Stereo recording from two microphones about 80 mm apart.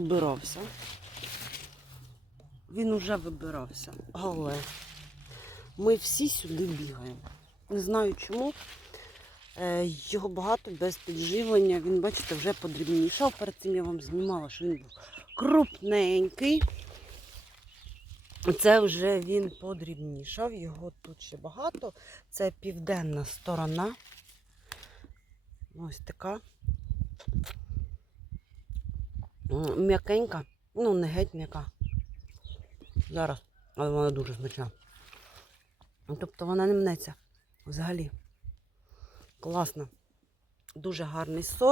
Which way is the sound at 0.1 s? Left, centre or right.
Right.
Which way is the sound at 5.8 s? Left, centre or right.
Left.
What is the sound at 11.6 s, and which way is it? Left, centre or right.
Speech, centre.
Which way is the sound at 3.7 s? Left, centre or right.
Centre.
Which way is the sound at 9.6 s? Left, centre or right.
Left.